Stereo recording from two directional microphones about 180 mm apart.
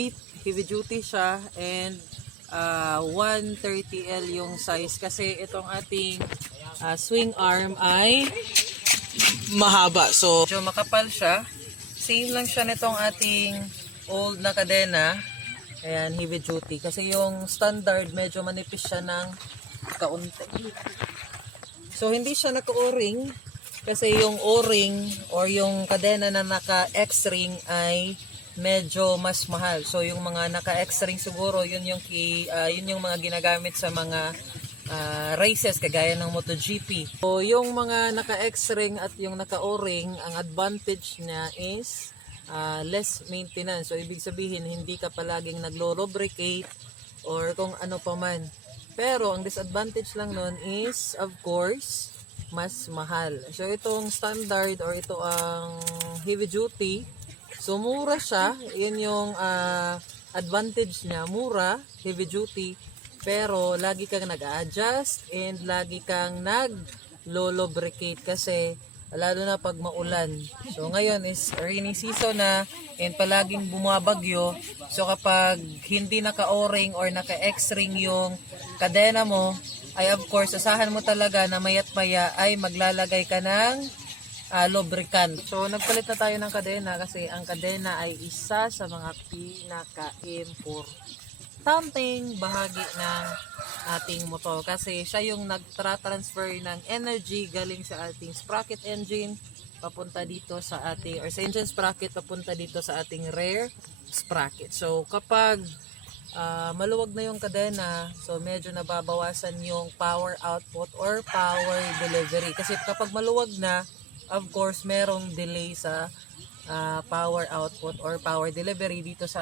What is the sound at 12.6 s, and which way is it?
Speech, 10° right (ahead or behind).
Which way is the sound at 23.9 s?
40° right (ahead or behind).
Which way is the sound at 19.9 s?
15° right (ahead or behind).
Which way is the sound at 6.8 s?
40° right (ahead or behind).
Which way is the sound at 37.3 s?
25° right (ahead or behind).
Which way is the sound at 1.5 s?
40° right (ahead or behind).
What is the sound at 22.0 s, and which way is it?
Speech, 35° right (ahead or behind).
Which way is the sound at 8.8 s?
45° right (ahead or behind).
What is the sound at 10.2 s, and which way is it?
Speech, 40° right (ahead or behind).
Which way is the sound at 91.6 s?
20° right (ahead or behind).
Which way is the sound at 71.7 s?
25° right (ahead or behind).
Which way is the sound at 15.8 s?
25° right (ahead or behind).